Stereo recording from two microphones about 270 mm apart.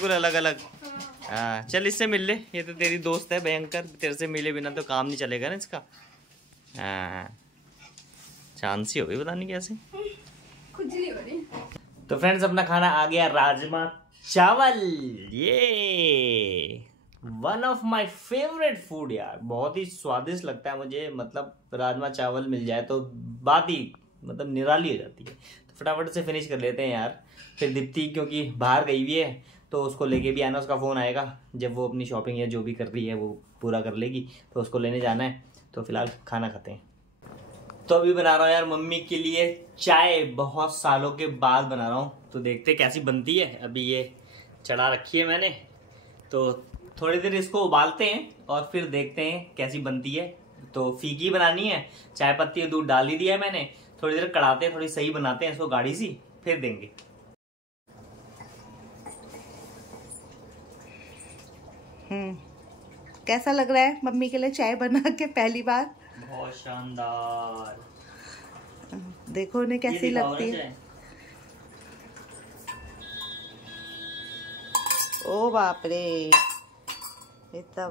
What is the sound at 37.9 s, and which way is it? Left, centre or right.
Speech, centre.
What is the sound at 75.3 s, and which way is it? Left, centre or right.
A woman's voice, centre.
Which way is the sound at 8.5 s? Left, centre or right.
Centre.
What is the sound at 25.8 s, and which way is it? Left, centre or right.
Speech, centre.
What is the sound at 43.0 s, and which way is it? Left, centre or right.
Speech, centre.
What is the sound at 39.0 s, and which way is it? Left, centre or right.
Speech, centre.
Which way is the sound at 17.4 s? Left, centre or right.
Centre.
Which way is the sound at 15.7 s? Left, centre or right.
Right.